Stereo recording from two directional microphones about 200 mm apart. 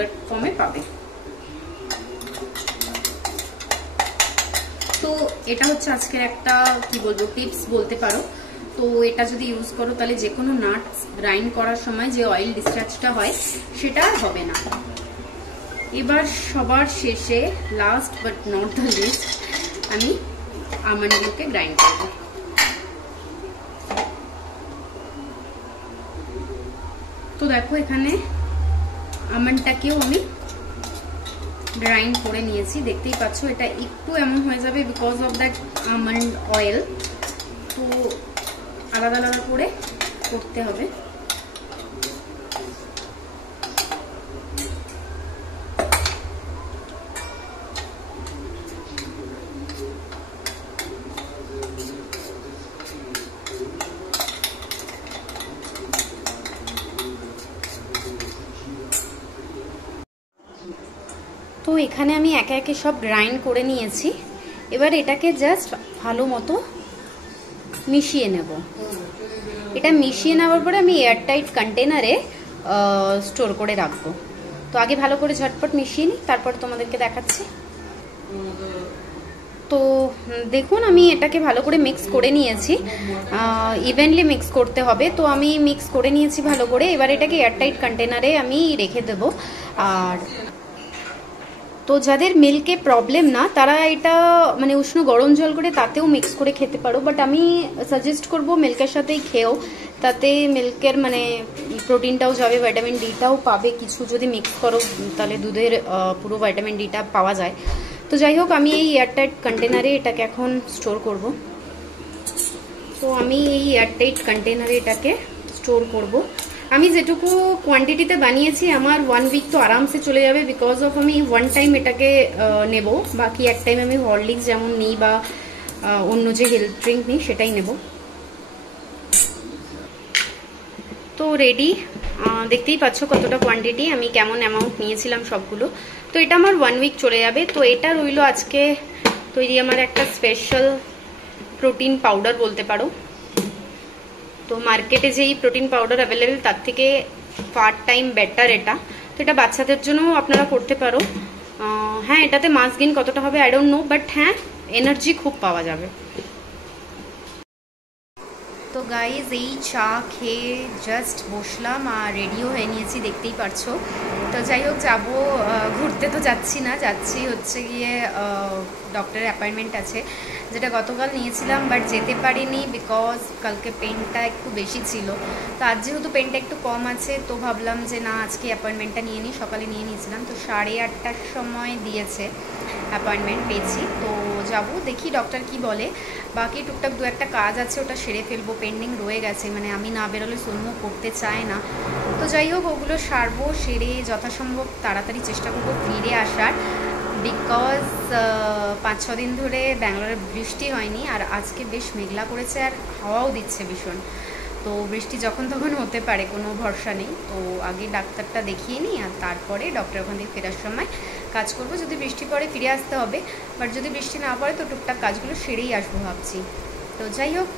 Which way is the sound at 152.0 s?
5° left (ahead or behind).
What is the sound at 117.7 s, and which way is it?
A woman's voice, 40° right (ahead or behind).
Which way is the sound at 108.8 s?
Centre (ahead or behind).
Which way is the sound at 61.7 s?
Centre (ahead or behind).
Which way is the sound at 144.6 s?
10° left (ahead or behind).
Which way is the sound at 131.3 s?
5° left (ahead or behind).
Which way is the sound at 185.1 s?
Centre (ahead or behind).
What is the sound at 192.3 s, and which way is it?
Speech, centre (ahead or behind).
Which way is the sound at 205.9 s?
Centre (ahead or behind).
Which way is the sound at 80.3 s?
Centre (ahead or behind).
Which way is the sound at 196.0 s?
Centre (ahead or behind).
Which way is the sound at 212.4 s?
Centre (ahead or behind).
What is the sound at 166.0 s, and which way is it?
A woman's voice, centre (ahead or behind).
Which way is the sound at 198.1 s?
Centre (ahead or behind).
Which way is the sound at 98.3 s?
Centre (ahead or behind).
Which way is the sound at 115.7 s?
40° right (ahead or behind).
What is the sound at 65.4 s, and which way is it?
A woman's voice, centre (ahead or behind).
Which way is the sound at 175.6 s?
Centre (ahead or behind).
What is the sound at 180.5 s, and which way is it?
Speech, centre (ahead or behind).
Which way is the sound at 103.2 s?
15° right (ahead or behind).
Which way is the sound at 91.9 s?
Centre (ahead or behind).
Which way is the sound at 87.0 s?
Centre (ahead or behind).